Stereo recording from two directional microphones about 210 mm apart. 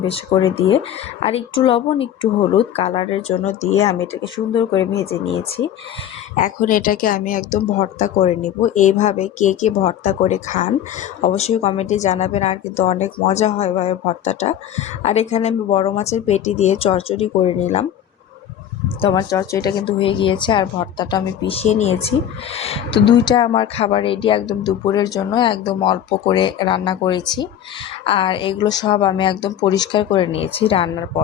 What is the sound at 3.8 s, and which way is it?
Speech, 15° left (ahead or behind).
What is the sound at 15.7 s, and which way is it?
Speech, 30° left (ahead or behind).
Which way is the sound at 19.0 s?
20° left (ahead or behind).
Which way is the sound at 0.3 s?
25° left (ahead or behind).